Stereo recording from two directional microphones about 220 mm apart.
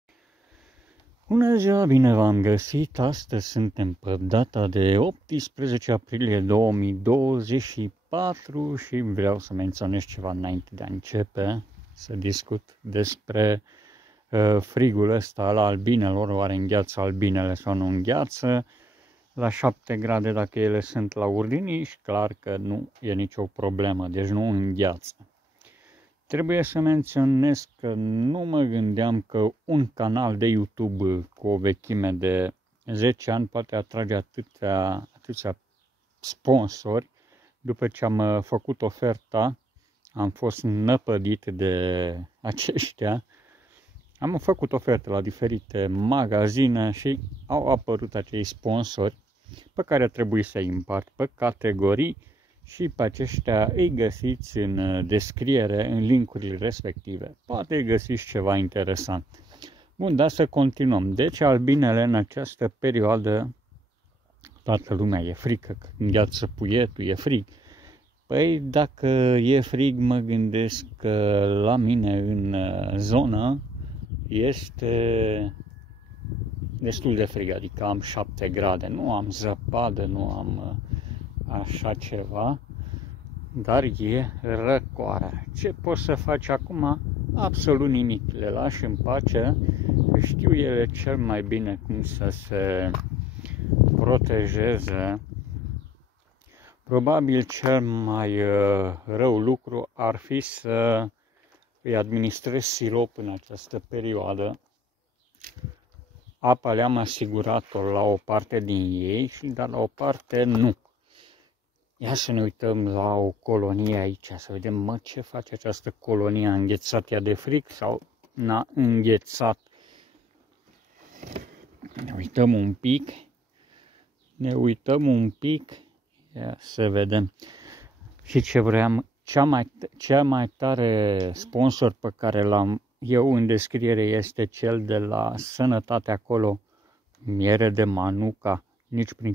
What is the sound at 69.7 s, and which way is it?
Speech, 25° right (ahead or behind).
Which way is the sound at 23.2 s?
15° right (ahead or behind).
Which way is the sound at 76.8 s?
20° right (ahead or behind).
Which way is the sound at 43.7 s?
10° right (ahead or behind).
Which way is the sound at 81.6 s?
20° right (ahead or behind).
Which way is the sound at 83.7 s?
10° right (ahead or behind).